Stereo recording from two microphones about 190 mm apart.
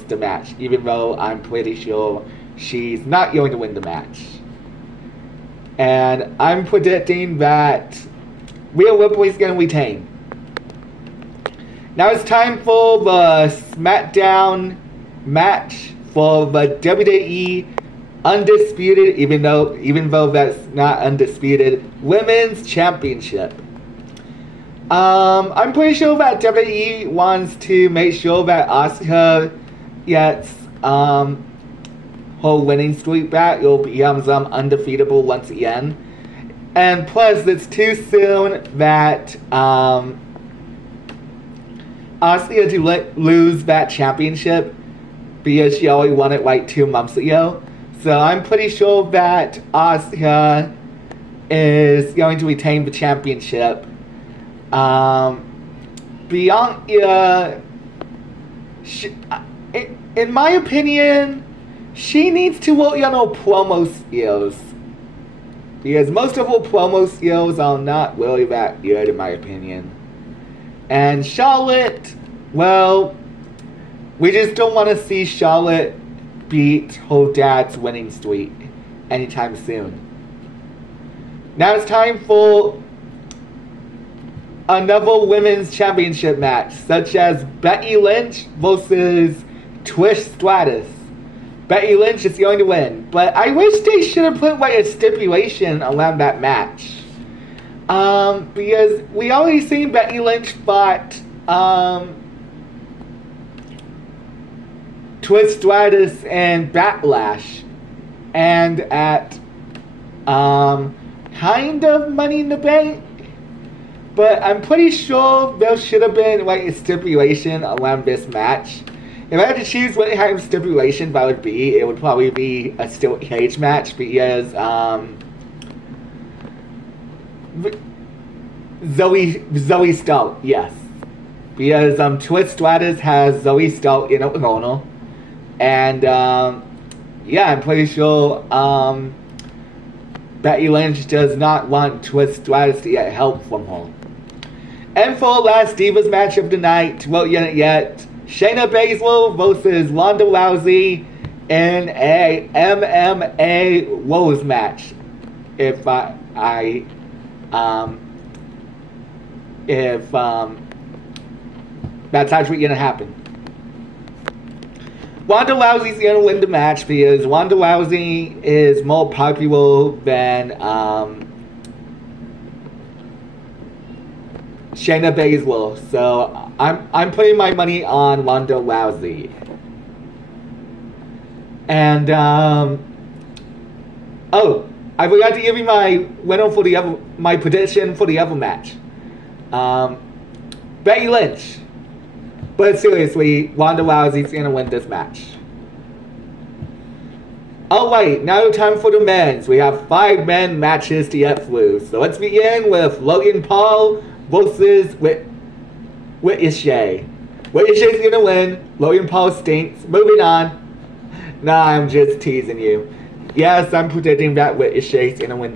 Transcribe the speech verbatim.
the match, even though I'm pretty sure she's not going to win the match. And I'm predicting that Rhea Ripley's going to retain. Now it's time for the SmackDown match for the W W E Undisputed, even though even though that's not undisputed, Women's Championship. Um, I'm pretty sure that W W E wants to make sure that Asuka gets um, her winning streak back. It becomes um, undefeatable once again. And plus, it's too soon that um, Asuka to let, lose that championship because she already won it like two months ago. So I'm pretty sure that Asuka is going to retain the championship. Um, Bianca, she, in my opinion, she needs to work on her promo skills. Because most of her promo skills are not really that good, in my opinion. And Charlotte, well, we just don't want to see Charlotte beat her dad's winning streak anytime soon. Now it's time for another women's championship match, such as Becky Lynch versus Trish Stratus. Becky Lynch is going to win, but I wish they should have put like a stipulation around that match. Um, because we already seen Becky Lynch fought um, Trish Stratus and Backlash, and at um, kind of Money in the Bank. But I'm pretty sure there should have been like a stipulation around this match. If I had to choose what kind of stipulation that would be, it would probably be a steel cage match, because um, Zoe Zoe Stark, yes, because um, Trish Stratus has Zoe Stark in a corner, and um, yeah, I'm pretty sure um, Becky Lynch does not want Trish Stratus to get help from her. And for the last Divas match of the night, well, yet yet. Shayna Baszler versus Ronda Rousey in a M M A Rose match. If I, I um, if um, that's actually gonna happen. Ronda Rousey's gonna win the match because Ronda Rousey is more popular than um, Shayna Baszler, so I'm I'm putting my money on Ronda Rousey. And um, oh, I forgot to give you my winner for the other, my prediction for the other match. Um, Becky Lynch, but seriously, Ronda Rousey's gonna win this match. Alright, now time for the men's. We have five men matches to get through. So let's begin with Logan Paul versus with Ricochet. Ricochet's gonna win. Logan Paul stinks. Moving on. Nah, I'm just teasing you. Yes, I'm predicting that Ricochet's gonna win.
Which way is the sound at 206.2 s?
Centre (ahead or behind).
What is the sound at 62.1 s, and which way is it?
Speech, 10° left (ahead or behind).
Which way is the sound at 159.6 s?
5° left (ahead or behind).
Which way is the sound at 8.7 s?
5° left (ahead or behind).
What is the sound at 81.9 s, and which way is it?
A man's voice, 5° left (ahead or behind).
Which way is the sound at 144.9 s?
5° left (ahead or behind).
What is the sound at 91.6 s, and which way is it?
A man's voice, 5° left (ahead or behind).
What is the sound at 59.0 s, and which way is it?
A woman's voice, 5° left (ahead or behind).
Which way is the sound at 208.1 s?
5° left (ahead or behind).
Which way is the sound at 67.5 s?
5° left (ahead or behind).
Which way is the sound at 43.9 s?
5° left (ahead or behind).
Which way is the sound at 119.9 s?
5° left (ahead or behind).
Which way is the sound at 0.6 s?
Centre (ahead or behind).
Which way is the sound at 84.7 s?
5° left (ahead or behind).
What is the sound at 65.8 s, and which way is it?
Speech, 10° left (ahead or behind).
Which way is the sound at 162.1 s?
5° left (ahead or behind).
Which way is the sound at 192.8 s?
5° left (ahead or behind).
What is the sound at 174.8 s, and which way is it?
Speech, 5° left (ahead or behind).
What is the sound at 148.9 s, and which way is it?
A man's voice, 5° left (ahead or behind).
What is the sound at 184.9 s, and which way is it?
Speech, 5° left (ahead or behind).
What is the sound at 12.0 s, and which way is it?
A man's voice, 5° left (ahead or behind).